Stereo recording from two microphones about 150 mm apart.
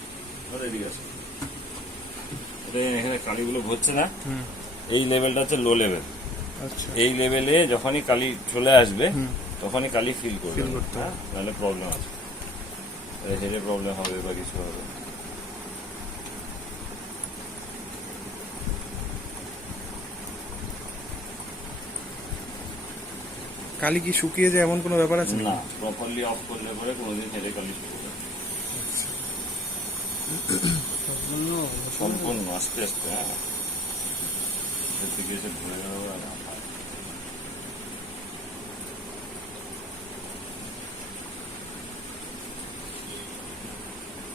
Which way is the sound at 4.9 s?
35° left (ahead or behind).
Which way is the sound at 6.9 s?
40° left (ahead or behind).